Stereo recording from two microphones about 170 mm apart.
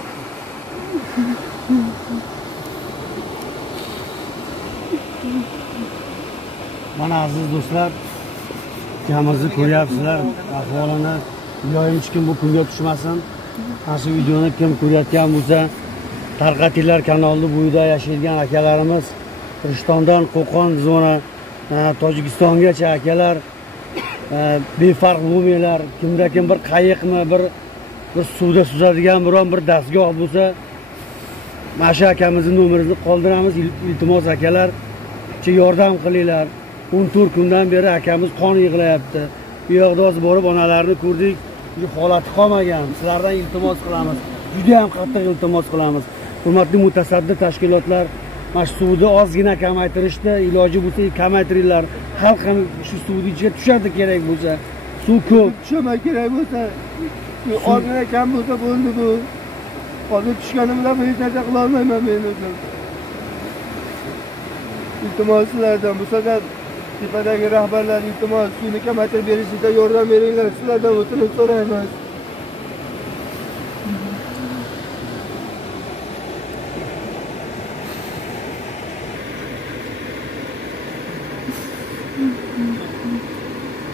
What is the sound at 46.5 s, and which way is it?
Speech, 45° left (ahead or behind).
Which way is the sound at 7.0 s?
30° left (ahead or behind).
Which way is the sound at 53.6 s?
50° left (ahead or behind).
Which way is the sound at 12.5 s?
35° left (ahead or behind).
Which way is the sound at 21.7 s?
45° left (ahead or behind).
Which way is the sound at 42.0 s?
40° left (ahead or behind).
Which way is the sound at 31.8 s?
55° left (ahead or behind).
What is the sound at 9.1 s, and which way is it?
Speech, 30° left (ahead or behind).